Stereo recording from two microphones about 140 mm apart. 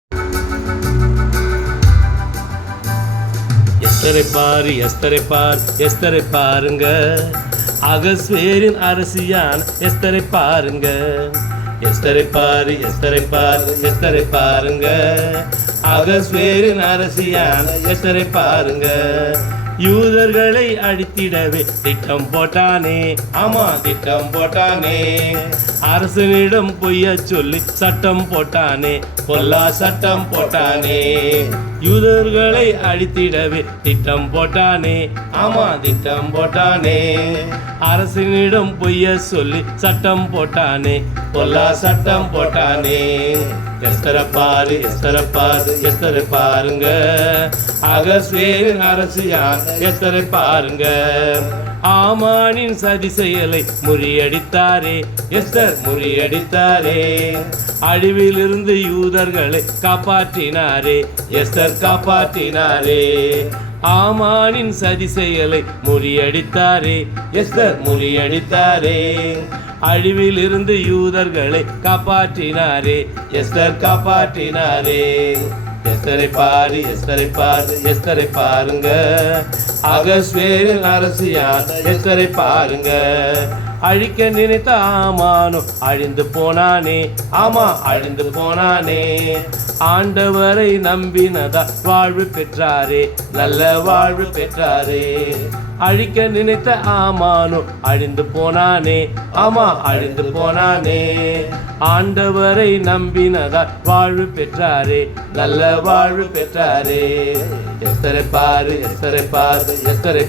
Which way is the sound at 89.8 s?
30° right (ahead or behind).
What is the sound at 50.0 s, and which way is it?
Music, 45° right (ahead or behind).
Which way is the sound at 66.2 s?
35° right (ahead or behind).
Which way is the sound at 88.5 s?
30° right (ahead or behind).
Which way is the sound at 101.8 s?
30° right (ahead or behind).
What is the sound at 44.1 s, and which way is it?
Music, 45° right (ahead or behind).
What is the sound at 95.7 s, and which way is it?
Music, 30° right (ahead or behind).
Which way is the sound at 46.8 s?
40° right (ahead or behind).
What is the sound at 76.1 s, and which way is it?
Music, 35° right (ahead or behind).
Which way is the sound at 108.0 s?
25° right (ahead or behind).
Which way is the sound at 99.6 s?
30° right (ahead or behind).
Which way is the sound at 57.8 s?
45° right (ahead or behind).